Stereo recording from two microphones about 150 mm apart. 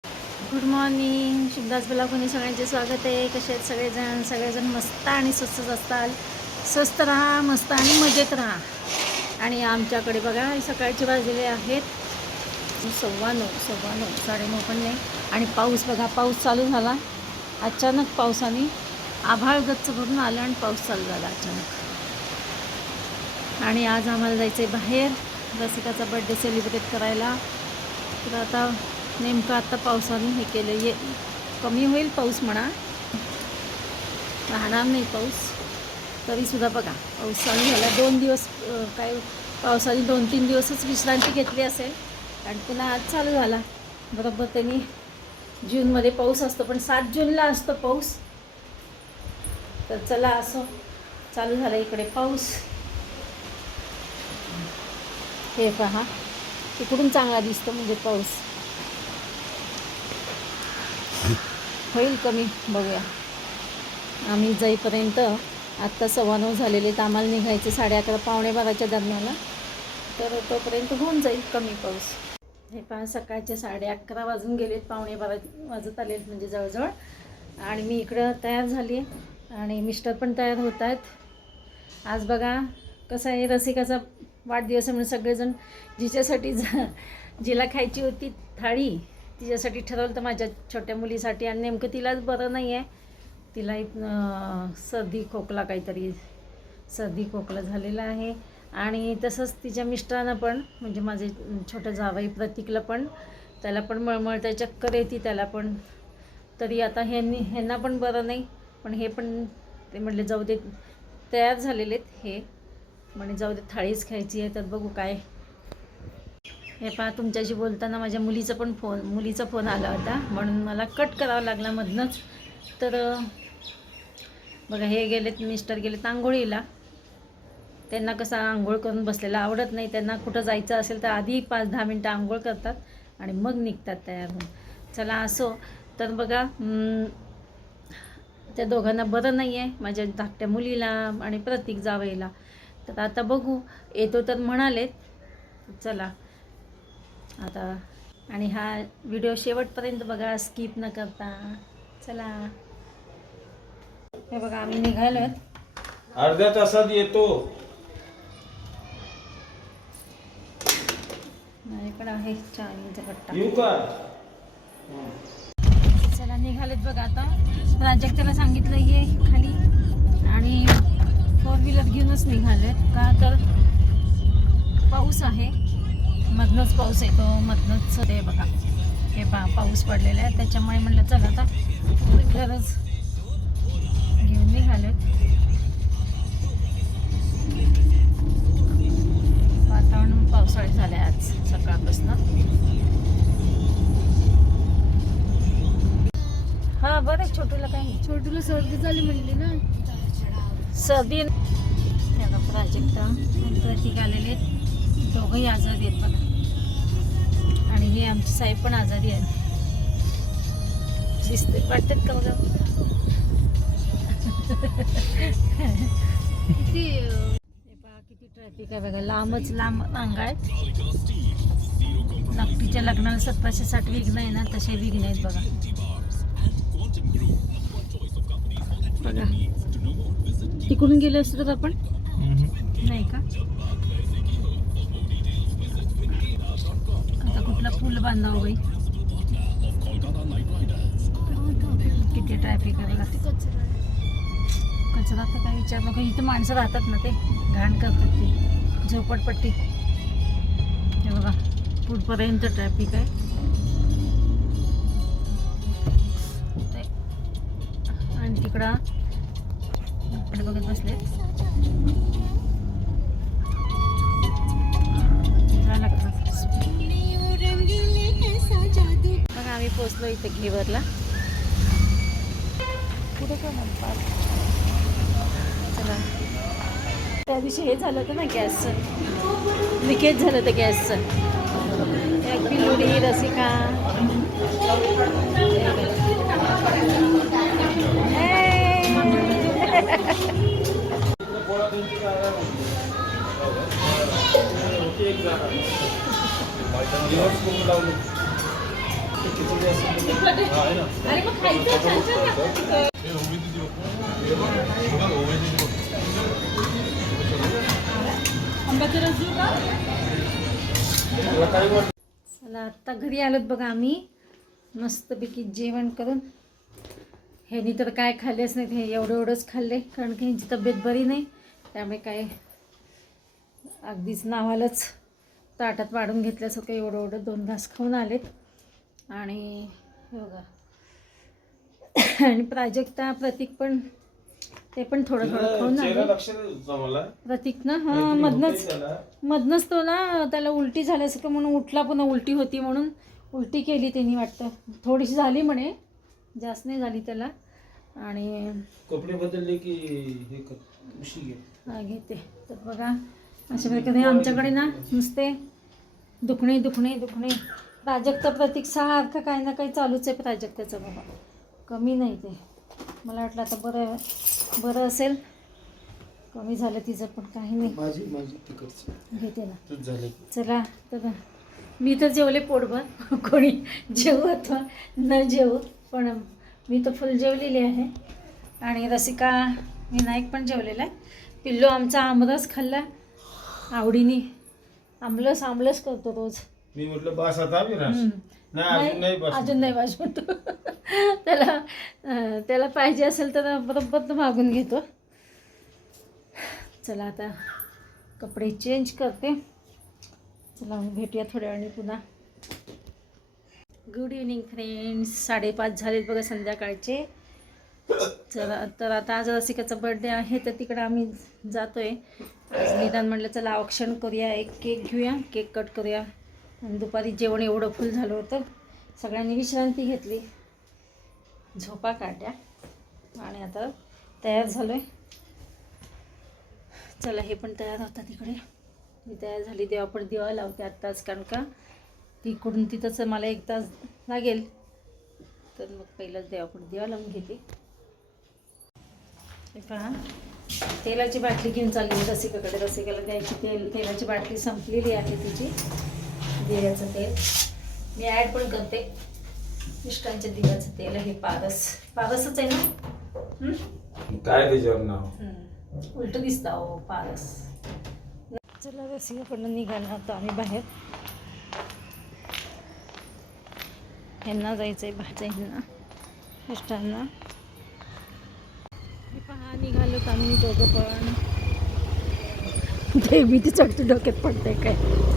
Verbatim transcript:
Good morning. शुभदास ब्लॉगमध्ये सगळ्यांचे स्वागत आहे. कसे आहेत सगळेजण? सगळेजण मस्त आणि स्वस्तच असताल. स्वस्त राहा, मस्त आणि मजेत राहा. आणि आमच्याकडे बघा सकाळचे वाजलेले आहेत सव्वा नऊ सव्वा नऊ साडेनऊ पण नाही. आणि पाऊस बघा, पाऊस चालू झाला अचानक. पावसाने आभाळ गच्च भरून आलं आणि पाऊस चालू झाला अचानक. आणि आज आम्हाला जायचं आहे बाहेर रसिकाचा बड्डे सेलिब्रेट करायला. तर आता नेमकं आता पावसाने हे केलं, ये कमी होईल पाऊस म्हणा, राहणार नाही पाऊस तरीसुद्धा बघा पाऊस चालू झाला. दोन दिवस काय पावसाने दोन तीन दिवसच विश्रांती घेतली असेल आणि पुन्हा आज चालू झाला. बरोबर त्यांनी जूनमध्ये पाऊस असतो पण सात जूनला असतो पाऊस. तर चला असं चालू झाला इकडे पाऊस. हे पहा इकडून चांगला दिसतो म्हणजे पाऊस. होईल कमी बघूया. आम्ही जाईपर्यंत आत्ता सव्वा नऊ झालेले, तर आम्हाला निघायचे साडे अकरा पावणे बाराच्या दरम्यान. तर तोपर्यंत होऊन जाईल कमी पाऊस. हे पहा सकाळचे साडे अकरा वाजून गेलेत, पावणे बारा वाजत आलेत म्हणजे जवळजवळ. आणि मी इकडं तयार झाली आहे आणि मिस्टर पण तयार होत आहेत. आज बघा कसं आहे, रसिकाचा वाढदिवस म्हणून सगळेजण जिच्यासाठी जिला खायची होती थाळी तिच्यासाठी ठरवलं. तर माझ्या छोट्या मुलीसाठी, आणि नेमकं तिलाच बरं नाही आहे. तिला सर्दी खोकला काहीतरी सर्दी खोकला झालेला आहे. आणि तसंच तिच्या मिस्टरांना पण, म्हणजे माझे छोट्या जावई प्रतीकला पण, त्याला पण मळमळत्या चक्कर येते त्याला पण. तरी आता ह्यांनी ह्यांना पण बरं नाही, पण हे पण ते म्हटले जाऊ दे, तयार झालेले आहेत हे म्हणजे जाऊ दे थाळीच खायची आहे. तर बघू काय. हे पहा तुमच्याशी बोलताना माझ्या मुलीचा पण फोन मुलीचा फोन आला होता म्हणून मला कट करावा लागला मधनंच. तर बघा हे गेलेत, मिस्टर गेलेत आंघोळीला. त्यांना कसं आंघोळ करून बसलेला आवडत नाही. त्यांना कुठं जायचं असेल तर आधी पाच दहा मिनटं आंघोळ करतात आणि मग निघतात तयार होऊन. चला असो. तर बघा त्या दोघांना बरं नाही आहे, माझ्या धाकट्या मुलीला आणि प्रतीक जावईला. तर आता बघू, येतो तर म्हणालेत. चला आता. आणि हा व्हिडिओ शेवटपर्यंत बघा, स्किप न करता. चला हे बघा आम्ही निघालो अर्ध्या तासात येतो. माझ्याकडे आहे चाळीचा कट्टा. येऊ का? चला निघालेत बघा. आता प्राजक्ताला सांगितलं ये खाली, आणि फोर व्हीलर घेऊनच निघालेत. का तर पाऊस आहे, मधनंच पाऊस येतो मधनंच. ते बघा हे पा पाऊस पडलेला आहे, त्याच्यामुळे म्हटलं चला आता गरज घेऊन निघालेत. वातावरण पावसाळी झालं आहे आज सकाळपासून. हा बरं छोटूला काही छोटूला सर्दी झाली म्हणली ना, सर्दी. त्याला प्राजक्ता प्रतीक आलेले दोघंही आजारी आहेत बघा. आणि हे आमचे साहेब पण आजारी आहेत. दिसते वाटतात का बघा. किती किती ट्रॅफिक आहे बघा. लांबच लांब रांगा आहेत. नक्कीच्या लग्नाला सतराशे साठ विघ्न आहे ना, तसे विघ्न आहेत बघा. बघा तिकडून गेलो असतो तर आपण नाही का. आता कुठला पूल बांधावं बाई. किती ट्रॅफिक आहे बघा. कचरा तर काय विचार नको. इथं माणसं राहतात ना, ते घाण करतात ते झोपडपट्टी. हे बघा पुढपर्यंत ट्रॅफिक आहे. आणि तिकडं इकडे बघत बसले. बघा आम्ही पोचलो इथे घेवरला. कुठे काय म्हणतात चला. त्या दिवशी हे झालं होतं ना गॅसचं लिकेज झालं होतं गॅसचं. एक पिलुडी रसिका चला आत्ता घरी आलोत बघा आम्ही मस्तपैकी जेवण करून. ह्यानी तर काय खाल्लेच नाहीत. हे एवढं एवढंच खाल्ले कारण की ह्यांची तब्येत बरी नाही त्यामुळे काय अगदीच नावालाच ताटात वाढून घेतल्यासारखं एवढं एवढं दोन घास खाऊन आलेत. आणि बघा आणि प्राजक्ता प्रतीक पण ते पण थोडं थोडं खाऊन आले. प्रतीक ना हां मधनंच मधनंच तो ना त्याला उलटी झाल्यासारखं म्हणून उठला पुन्हा उलटी होती म्हणून उलटी केली त्यांनी वाटतं. थोडीशी झाली म्हणे जास्त नाही झाली त्याला. आणि कपडे बदलले की हे उशी घे हा घेते. तर बघा अशा प्रकारे आमच्याकडे ना नुसते दुखणे दुखणे दुखणे. प्राजक्ता प्रतीक सारखं काही ना काही चालूच आहे प्राजक्ताचं बाबा कमी नाही ते. मला वाटलं आता बरं बरं असेल कमी झालं तिचं पण काही नाही घेते ना. चला तर मी तर जेवले पोटभर. कोणी जेवू अथवा न जेवू पण मी तर फुल जेवलेली आहे. आणि रसिका विनायक पण जेवलेला आहे. पिल्लू आमचा आमरस खाल्ला आवडीने. आमलस आमलस करतो रोज. मी म्हटलं बस आता नाही अजून नाही बस म्हणतो. त्याला त्याला पाहिजे असेल तर बरोबर तो मागून घेतो. चला आता कपडे चेंज करते. चला भेटूया थोड्या वेळाने पुन्हा. Good evening friends. साडेपाच झालेत बघा संध्याकाळचे. चला तर आता आज रसिकाचा बर्थडे आहे तर तिकडं आम्ही जातो आहे. आज निदान म्हटलं चला औक्षण करूया एक केक घेऊया केक कट करूया. आणि दुपारी जेवण एवढं फुल झालं होतं सगळ्यांनी विश्रांती घेतली झोपा काढल्या आणि आता तयार झालो आहे. चला हे पण तयार होतात तिकडे. मी तयार झाली देवा पण दिवा लावते आत्ताच कारण का तिकडून तिथंच मला एक तास लागेल तर मग पहिलंच देवापुढे दिवा लावून घेते. पहा तेलाची बाटली घेऊन चालली रसिकाकडे. रसिकाला द्यायची तेल तेलाची बाटली संपलेली आहे तिची दिव्याचं तेल. मी ॲड पण करते मिष्टांच्या दिव्याचं तेल हे पारस पारसच आहे ना काय त्याच्यावर नाव उलट दिसतं हो पारस. चला रसिकाकडनं निघाला होतो आम्ही बाहेर. ह्यांना जायचं आहे भाज्यांना मिष्टांना. पहा निघालो तर आम्ही दोघं पण ते भीती चढते डोक्यात पडते काय.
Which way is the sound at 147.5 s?
Centre (ahead or behind).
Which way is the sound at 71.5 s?
10° left (ahead or behind).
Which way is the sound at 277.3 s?
15° left (ahead or behind).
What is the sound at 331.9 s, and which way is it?
A woman's voice, 15° left (ahead or behind).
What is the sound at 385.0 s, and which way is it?
A woman's voice, 10° left (ahead or behind).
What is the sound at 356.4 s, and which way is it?
A woman's voice, 5° left (ahead or behind).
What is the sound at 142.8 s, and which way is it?
A woman's voice, 5° left (ahead or behind).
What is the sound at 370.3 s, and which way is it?
A woman's voice, 15° left (ahead or behind).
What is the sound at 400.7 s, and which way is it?
A woman's voice, 10° left (ahead or behind).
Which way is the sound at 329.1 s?
Centre (ahead or behind).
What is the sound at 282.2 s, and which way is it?
A woman's voice, centre (ahead or behind).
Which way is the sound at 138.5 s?
Centre (ahead or behind).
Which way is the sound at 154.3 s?
15° left (ahead or behind).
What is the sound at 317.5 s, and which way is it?
A woman's voice, 5° left (ahead or behind).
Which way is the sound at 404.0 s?
5° left (ahead or behind).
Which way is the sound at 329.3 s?
20° right (ahead or behind).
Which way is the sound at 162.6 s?
5° left (ahead or behind).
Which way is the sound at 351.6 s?
10° left (ahead or behind).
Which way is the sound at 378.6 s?
5° right (ahead or behind).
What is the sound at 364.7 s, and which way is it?
A woman's voice, 15° left (ahead or behind).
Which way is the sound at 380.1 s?
5° right (ahead or behind).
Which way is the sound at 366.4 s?
20° left (ahead or behind).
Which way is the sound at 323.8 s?
15° left (ahead or behind).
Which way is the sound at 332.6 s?
5° left (ahead or behind).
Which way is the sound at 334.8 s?
15° left (ahead or behind).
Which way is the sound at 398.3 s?
15° left (ahead or behind).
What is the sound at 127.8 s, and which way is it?
A woman's voice, 5° left (ahead or behind).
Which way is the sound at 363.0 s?
15° left (ahead or behind).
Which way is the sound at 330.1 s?
35° right (ahead or behind).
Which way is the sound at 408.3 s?
5° left (ahead or behind).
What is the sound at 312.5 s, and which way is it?
A woman's voice, 10° left (ahead or behind).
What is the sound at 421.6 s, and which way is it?
A woman's voice, centre (ahead or behind).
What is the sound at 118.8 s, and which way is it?
A woman's voice, 5° left (ahead or behind).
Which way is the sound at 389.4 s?
10° right (ahead or behind).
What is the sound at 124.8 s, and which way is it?
A woman's voice, 5° left (ahead or behind).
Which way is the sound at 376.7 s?
15° left (ahead or behind).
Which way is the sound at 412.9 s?
5° left (ahead or behind).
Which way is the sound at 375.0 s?
20° right (ahead or behind).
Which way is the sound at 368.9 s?
20° left (ahead or behind).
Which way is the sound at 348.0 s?
15° left (ahead or behind).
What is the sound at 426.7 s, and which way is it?
A woman's voice, 5° right (ahead or behind).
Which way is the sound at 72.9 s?
5° left (ahead or behind).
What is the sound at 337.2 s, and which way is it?
A woman's voice, 5° right (ahead or behind).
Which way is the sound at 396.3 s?
10° left (ahead or behind).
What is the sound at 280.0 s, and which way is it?
A woman's voice, 10° right (ahead or behind).